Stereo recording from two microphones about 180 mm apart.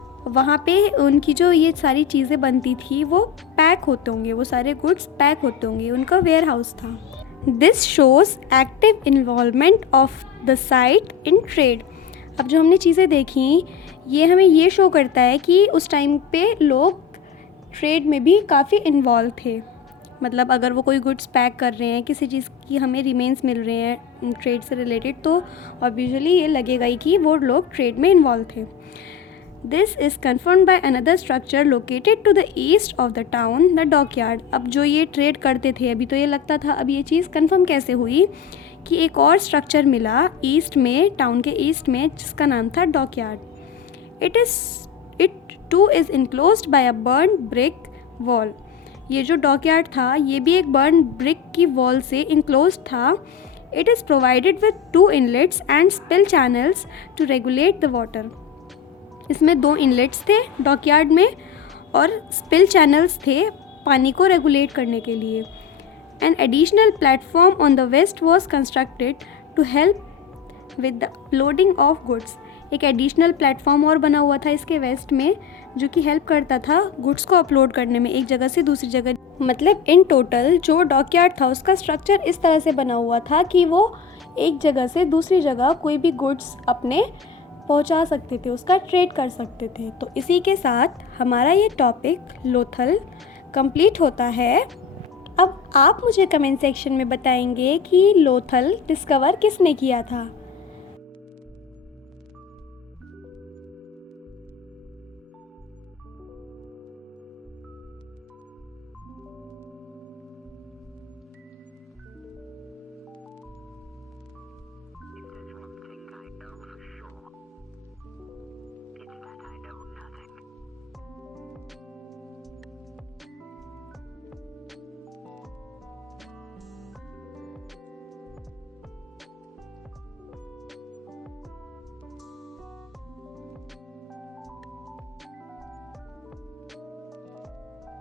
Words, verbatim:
वहाँ पे उनकी जो ये सारी चीज़ें बनती थी वो पैक होते होंगे, वो सारे गुड्स पैक होते होंगे, उनका वेयर हाउस था। This shows active involvement of the site in trade. अब जो हमने चीज़ें देखी ये हमें ये शो करता है कि उस टाइम पे लोग ट्रेड में भी काफ़ी इन्वॉल्व थे। मतलब अगर वो कोई गुड्स पैक कर रहे हैं, किसी चीज़ की हमें रिमेन्स मिल रहे हैं ट्रेड से रिलेटेड, तो ऑब्वियसली ये लगेगा ही कि वो लोग ट्रेड में इन्वॉल्व थे। This is confirmed by another structure located to the east of the town, the dockyard. अब जो ये ट्रेड करते थे, अभी तो ये लगता था, अब ये चीज़ कन्फर्म कैसे हुई कि एक और स्ट्रक्चर मिला ईस्ट में, टाउन के ईस्ट में, जिसका नाम था dockyard. It is it two is enclosed bye a burn brick wall. ये जो डॉकयार्ड था ये भी एक बर्न ब्रिक की वॉल से इनक्लोज था। It is provided with two inlets and spill channels to regulate the water. इसमें दो इनलेट्स थे डॉकयार्ड में और स्पिल चैनल्स थे पानी को रेगुलेट करने के लिए। An additional platform on the waste was constructed to help with the loading of goods. एक एडिशनल प्लेटफॉर्म और बना हुआ था इसके वेस्ट में जो कि हेल्प करता था गुड्स को अपलोड करने में एक जगह से दूसरी जगह। मतलब इन टोटल जो डॉकयार्ड था उसका स्ट्रक्चर इस तरह से बना हुआ था कि वो एक जगह से दूसरी जगह कोई भी गुड्स अपने पहुंचा सकते थे, उसका ट्रेड कर सकते थे। तो इसी के साथ हमारा ये टॉपिक लोथल कंप्लीट होता है। अब आप मुझे कमेंट सेक्शन में बताएंगे कि लोथल डिस्कवर किसने किया था।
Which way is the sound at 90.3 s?
45° left (ahead or behind).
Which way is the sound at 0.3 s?
70° left (ahead or behind).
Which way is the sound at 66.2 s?
75° left (ahead or behind).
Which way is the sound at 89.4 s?
35° left (ahead or behind).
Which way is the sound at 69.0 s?
75° left (ahead or behind).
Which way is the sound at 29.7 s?
70° left (ahead or behind).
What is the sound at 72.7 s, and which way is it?
A woman's voice, 80° left.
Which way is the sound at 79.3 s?
50° left (ahead or behind).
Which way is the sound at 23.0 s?
75° left (ahead or behind).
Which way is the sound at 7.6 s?
65° left (ahead or behind).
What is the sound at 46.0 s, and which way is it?
A woman's voice, 70° left (ahead or behind).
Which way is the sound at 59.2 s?
70° left (ahead or behind).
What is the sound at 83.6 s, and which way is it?
A woman's voice, 20° left (ahead or behind).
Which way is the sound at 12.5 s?
55° left (ahead or behind).